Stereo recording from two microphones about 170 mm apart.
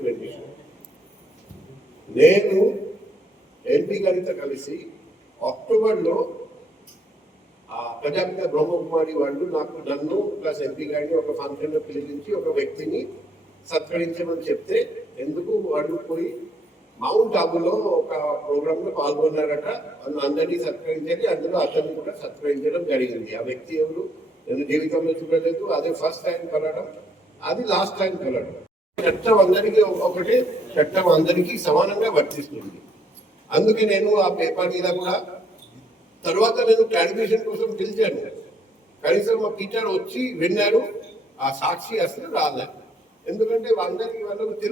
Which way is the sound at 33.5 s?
40° left (ahead or behind).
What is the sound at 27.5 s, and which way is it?
A man's voice, 40° left (ahead or behind).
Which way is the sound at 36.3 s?
45° left (ahead or behind).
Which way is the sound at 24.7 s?
40° left (ahead or behind).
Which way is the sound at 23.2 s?
35° left (ahead or behind).